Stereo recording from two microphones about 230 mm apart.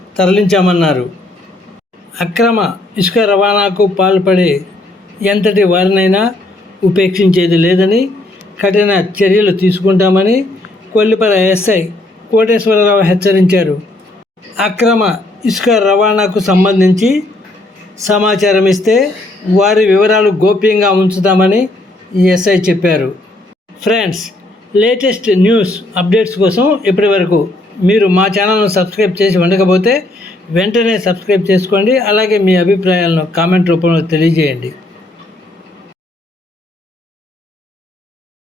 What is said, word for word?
తరలించామన్నారు. అక్రమ ఇసుక రవాణాకు పాల్పడే ఎంతటి వారినైనా ఉపేక్షించేది లేదని, కఠిన చర్యలు తీసుకుంటామని కొల్లిపర ఎస్ఐ కోటేశ్వరరావు హెచ్చరించారు. అక్రమ ఇసుక రవాణాకు సంబంధించి సమాచారం ఇస్తే వారి వివరాలు గోప్యంగా ఉంచుతామని ఎస్ఐ చెప్పారు. ఫ్రెండ్స్, లేటెస్ట్ న్యూస్ అప్డేట్స్ కోసం ఇప్పటి వరకు మీరు మా ఛానల్ను సబ్స్క్రైబ్ చేసి ఉండకపోతే వెంటనే సబ్స్క్రైబ్ చేసుకోండి. అలాగే మీ అభిప్రాయాలను కామెంట్ రూపంలో తెలియజేయండి.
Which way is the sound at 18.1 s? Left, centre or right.
Centre.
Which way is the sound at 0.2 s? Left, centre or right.
Centre.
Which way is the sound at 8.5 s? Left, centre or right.
Centre.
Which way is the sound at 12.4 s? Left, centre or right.
Centre.